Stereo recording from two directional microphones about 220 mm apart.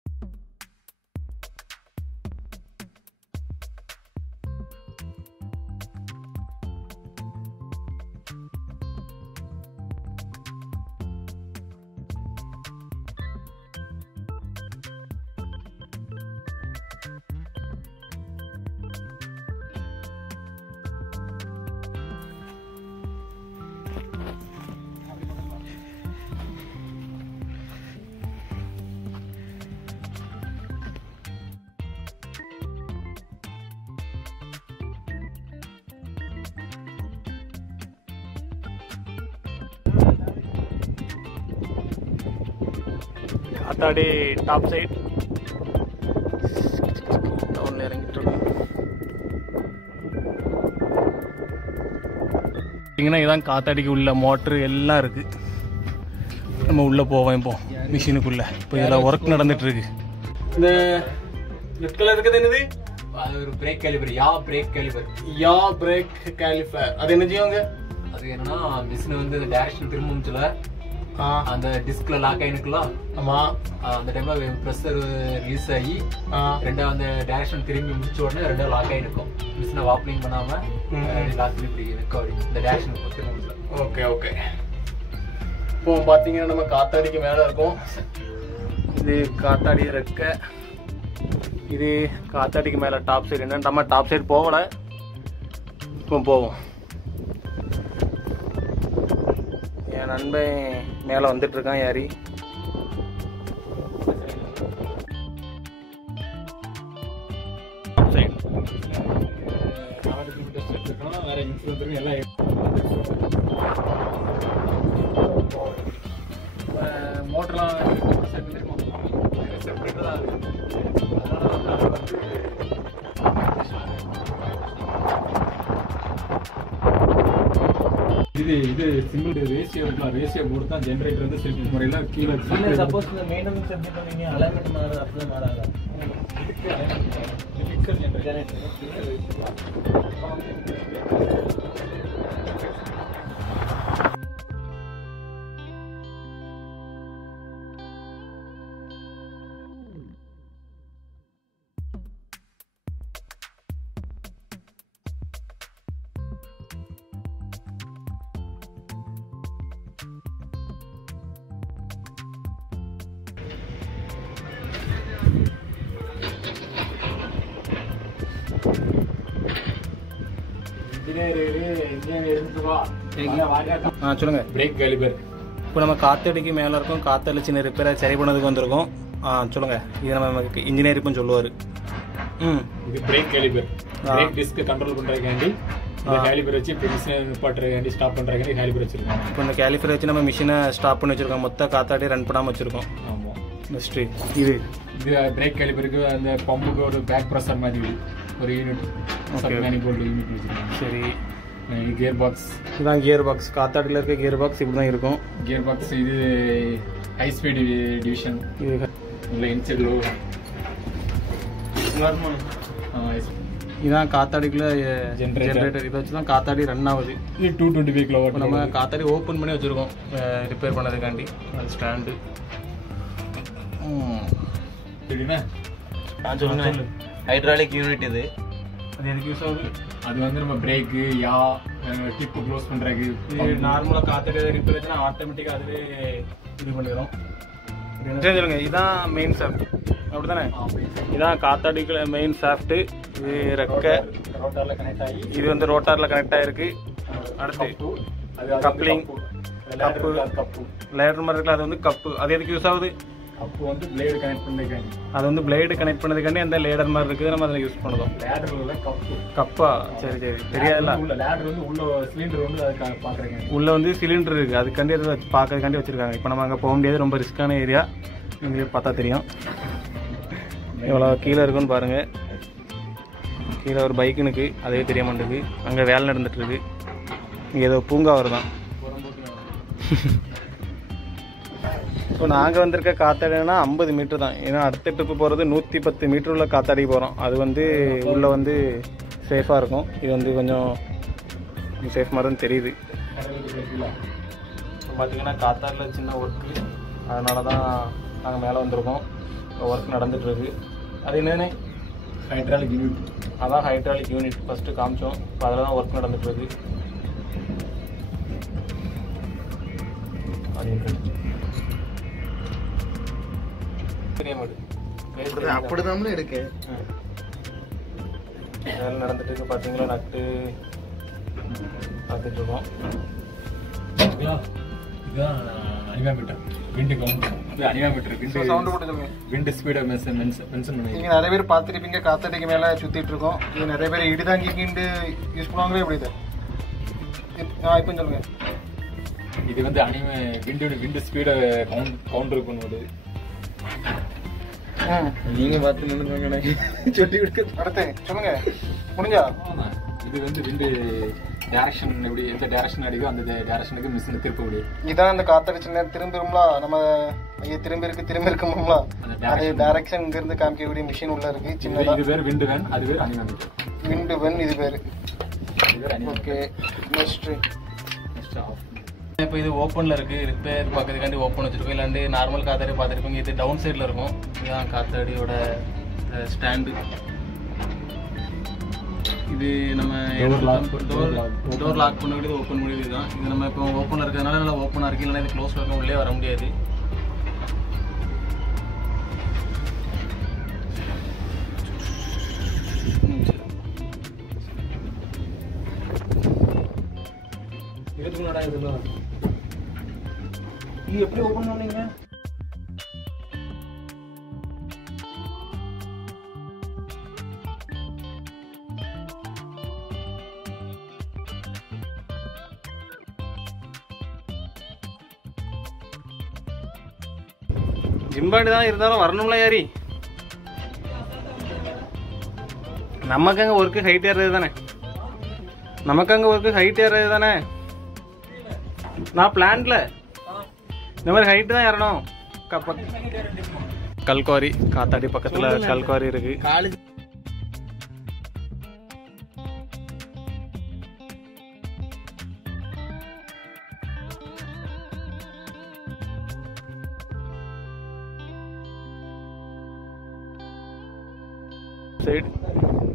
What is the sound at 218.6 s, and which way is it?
Speech, centre (ahead or behind).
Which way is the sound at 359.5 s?
Centre (ahead or behind).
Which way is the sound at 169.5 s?
70° right (ahead or behind).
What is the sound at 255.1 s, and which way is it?
A man's voice, 10° right (ahead or behind).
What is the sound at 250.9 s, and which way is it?
A man's voice, 10° right (ahead or behind).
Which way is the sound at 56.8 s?
Centre (ahead or behind).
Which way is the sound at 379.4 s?
Centre (ahead or behind).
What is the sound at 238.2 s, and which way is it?
Speech, centre (ahead or behind).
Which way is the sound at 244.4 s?
15° left (ahead or behind).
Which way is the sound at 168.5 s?
Centre (ahead or behind).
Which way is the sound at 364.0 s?
Centre (ahead or behind).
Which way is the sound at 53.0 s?
5° right (ahead or behind).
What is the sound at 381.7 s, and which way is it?
Speech, centre (ahead or behind).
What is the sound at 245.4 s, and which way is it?
Speech, 10° right (ahead or behind).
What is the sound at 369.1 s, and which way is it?
A man's voice, centre (ahead or behind).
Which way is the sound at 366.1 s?
Centre (ahead or behind).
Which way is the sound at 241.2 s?
5° right (ahead or behind).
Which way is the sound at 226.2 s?
15° right (ahead or behind).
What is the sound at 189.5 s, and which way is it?
Speech, 15° right (ahead or behind).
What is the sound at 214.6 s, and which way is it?
Speech, centre (ahead or behind).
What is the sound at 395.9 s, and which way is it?
Vehicle, centre (ahead or behind).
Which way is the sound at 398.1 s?
Centre (ahead or behind).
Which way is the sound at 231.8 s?
Centre (ahead or behind).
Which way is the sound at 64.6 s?
Centre (ahead or behind).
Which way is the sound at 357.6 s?
Centre (ahead or behind).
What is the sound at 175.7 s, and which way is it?
Speech, 15° right (ahead or behind).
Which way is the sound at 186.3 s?
35° left (ahead or behind).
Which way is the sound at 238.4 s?
Centre (ahead or behind).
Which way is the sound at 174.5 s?
25° left (ahead or behind).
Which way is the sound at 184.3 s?
35° left (ahead or behind).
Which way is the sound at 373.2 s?
Centre (ahead or behind).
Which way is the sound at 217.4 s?
35° left (ahead or behind).